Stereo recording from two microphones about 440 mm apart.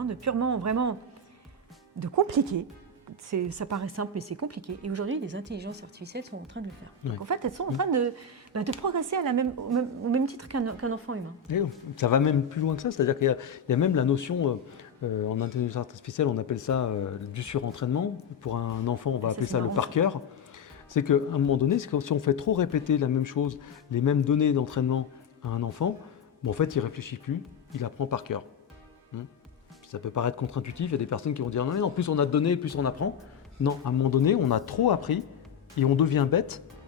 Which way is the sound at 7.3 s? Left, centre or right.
Right.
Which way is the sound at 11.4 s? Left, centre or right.
Left.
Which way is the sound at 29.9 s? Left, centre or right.
Left.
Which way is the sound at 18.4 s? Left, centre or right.
Left.